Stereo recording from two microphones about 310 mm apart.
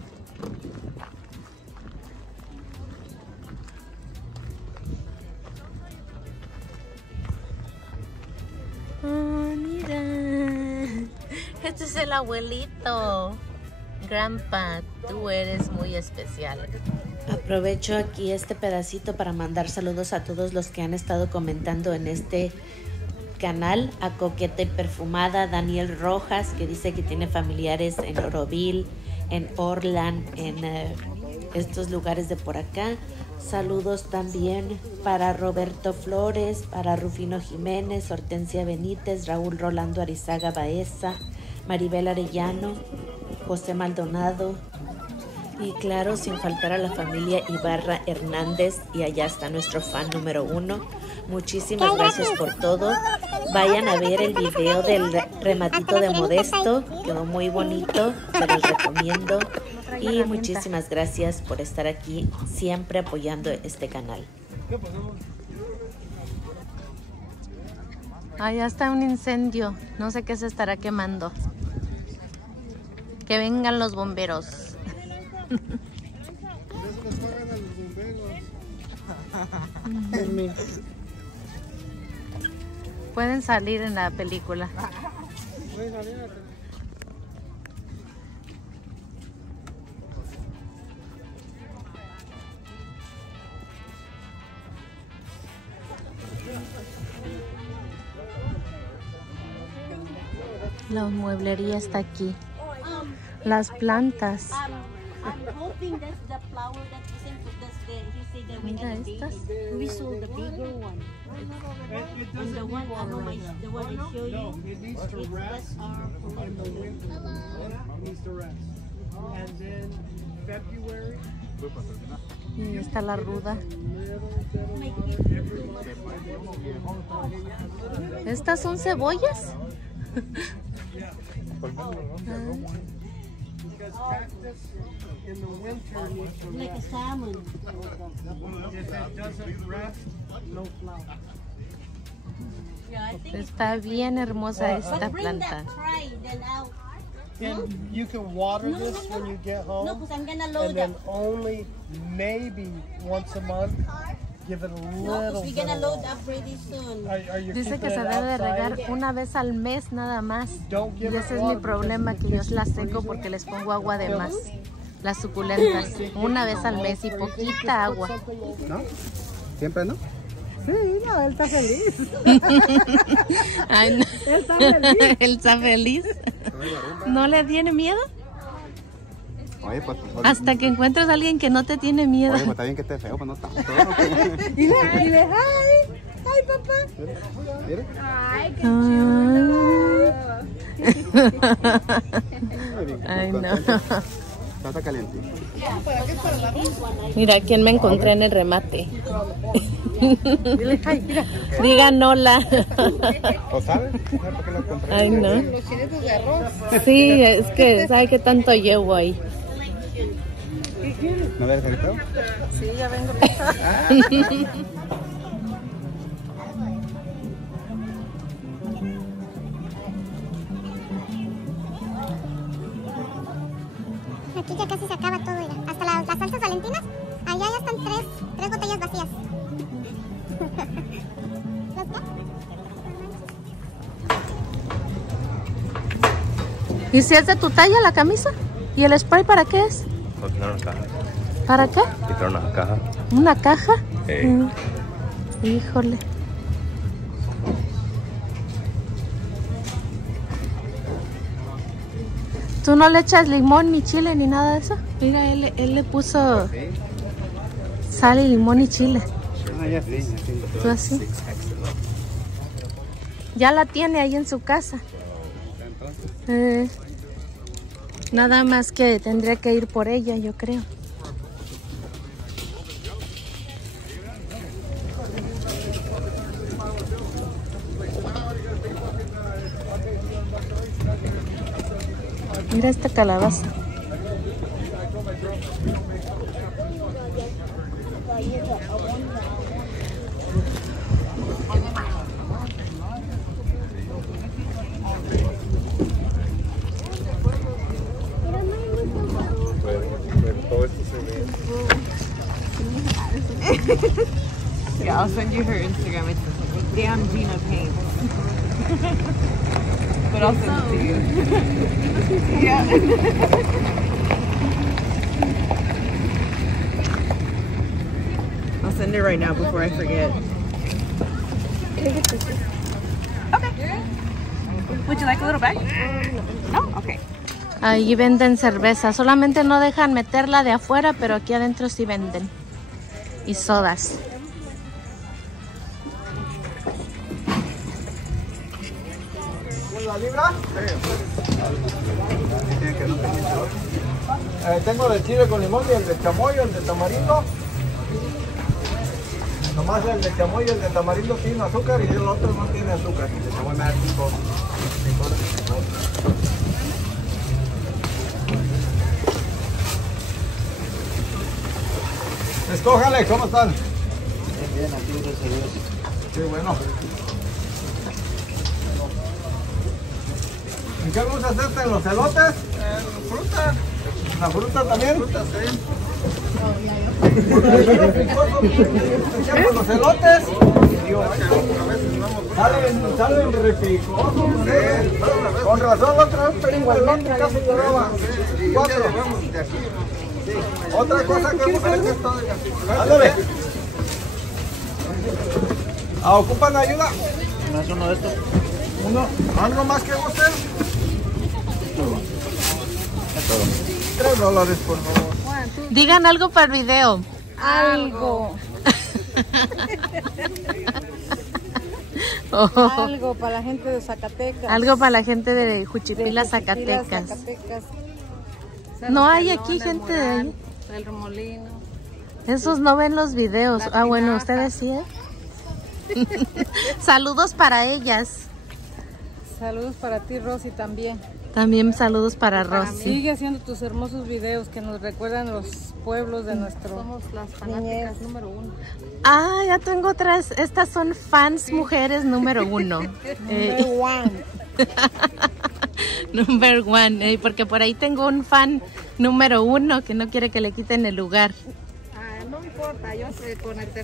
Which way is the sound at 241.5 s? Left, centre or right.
Centre.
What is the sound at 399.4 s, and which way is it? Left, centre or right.
Speech, centre.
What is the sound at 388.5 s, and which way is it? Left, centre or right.
Speech, centre.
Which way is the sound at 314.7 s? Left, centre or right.
Right.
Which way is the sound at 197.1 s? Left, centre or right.
Right.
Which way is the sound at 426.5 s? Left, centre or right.
Centre.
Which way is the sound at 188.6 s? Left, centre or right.
Centre.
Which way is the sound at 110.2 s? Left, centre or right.
Right.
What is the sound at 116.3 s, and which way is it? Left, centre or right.
Speech, centre.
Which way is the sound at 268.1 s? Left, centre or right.
Centre.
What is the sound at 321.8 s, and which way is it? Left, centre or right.
Speech, right.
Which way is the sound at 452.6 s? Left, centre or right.
Centre.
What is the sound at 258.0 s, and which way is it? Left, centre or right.
A woman's voice, centre.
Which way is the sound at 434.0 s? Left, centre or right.
Centre.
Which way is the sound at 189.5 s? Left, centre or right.
Left.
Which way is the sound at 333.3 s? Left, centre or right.
Centre.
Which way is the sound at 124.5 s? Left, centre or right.
Right.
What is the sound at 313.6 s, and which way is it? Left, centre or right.
Boat, right.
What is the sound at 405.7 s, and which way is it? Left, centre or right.
Speech, centre.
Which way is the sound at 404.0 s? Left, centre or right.
Centre.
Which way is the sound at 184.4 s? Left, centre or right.
Centre.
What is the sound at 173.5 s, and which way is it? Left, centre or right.
A woman's voice, centre.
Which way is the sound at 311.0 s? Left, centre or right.
Right.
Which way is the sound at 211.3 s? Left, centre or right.
Centre.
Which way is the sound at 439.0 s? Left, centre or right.
Centre.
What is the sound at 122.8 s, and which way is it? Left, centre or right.
A woman's voice, centre.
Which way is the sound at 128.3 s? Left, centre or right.
Centre.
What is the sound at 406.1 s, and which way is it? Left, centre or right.
Speech, centre.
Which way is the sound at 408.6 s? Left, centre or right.
Centre.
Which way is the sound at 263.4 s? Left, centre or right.
Centre.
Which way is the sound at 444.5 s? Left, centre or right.
Centre.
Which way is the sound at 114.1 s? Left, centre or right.
Right.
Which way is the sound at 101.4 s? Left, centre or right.
Centre.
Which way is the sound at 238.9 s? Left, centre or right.
Centre.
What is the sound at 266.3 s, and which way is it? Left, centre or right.
Speech, centre.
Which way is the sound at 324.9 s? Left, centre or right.
Centre.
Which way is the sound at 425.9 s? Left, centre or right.
Centre.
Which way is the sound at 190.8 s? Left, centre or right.
Centre.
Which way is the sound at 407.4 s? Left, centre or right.
Centre.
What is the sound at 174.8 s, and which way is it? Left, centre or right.
A woman's voice, centre.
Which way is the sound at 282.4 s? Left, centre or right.
Centre.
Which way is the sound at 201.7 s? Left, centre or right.
Centre.